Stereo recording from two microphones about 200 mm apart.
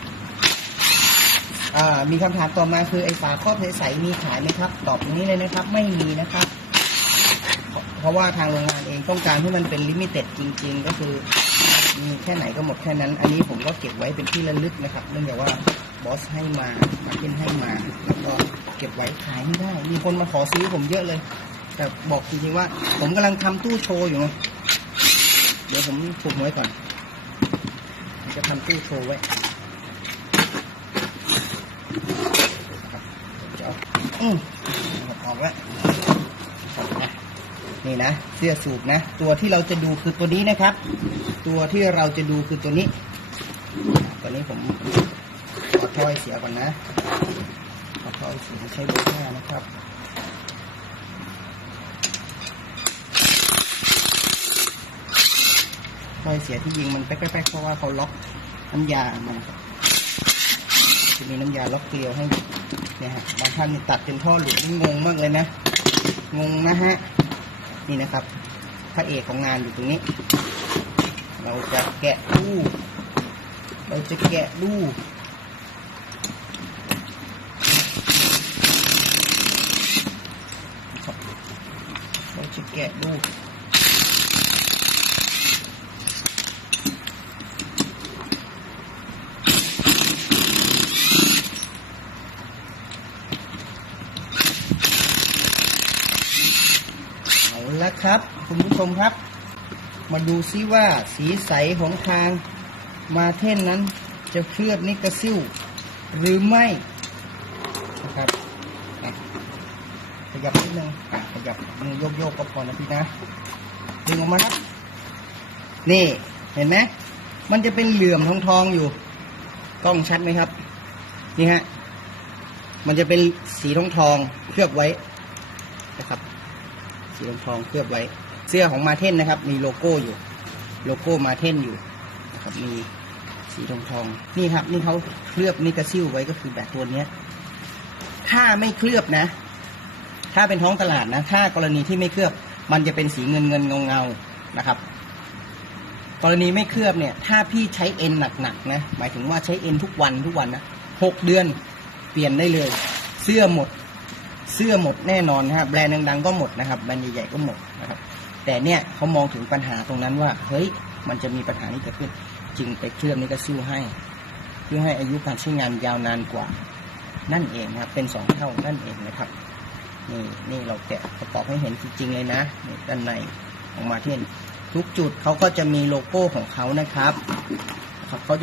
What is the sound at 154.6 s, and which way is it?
Speech, 35° right (ahead or behind).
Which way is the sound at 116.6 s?
40° right (ahead or behind).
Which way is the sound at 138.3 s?
45° right (ahead or behind).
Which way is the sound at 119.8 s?
40° right (ahead or behind).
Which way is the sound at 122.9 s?
40° right (ahead or behind).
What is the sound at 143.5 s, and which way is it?
Speech, 30° right (ahead or behind).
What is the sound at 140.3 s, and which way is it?
Speech, 35° right (ahead or behind).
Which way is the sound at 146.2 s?
30° right (ahead or behind).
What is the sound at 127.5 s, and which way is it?
Speech, 30° right (ahead or behind).